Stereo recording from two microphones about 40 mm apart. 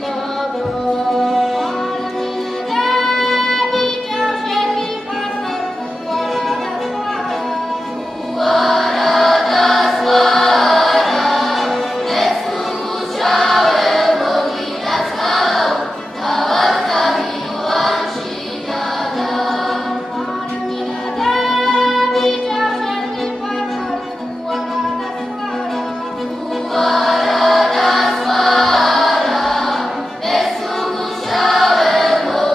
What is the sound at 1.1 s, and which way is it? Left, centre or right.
Music, centre.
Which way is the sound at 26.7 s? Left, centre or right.
Centre.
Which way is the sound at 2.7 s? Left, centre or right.
Centre.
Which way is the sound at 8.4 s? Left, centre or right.
Centre.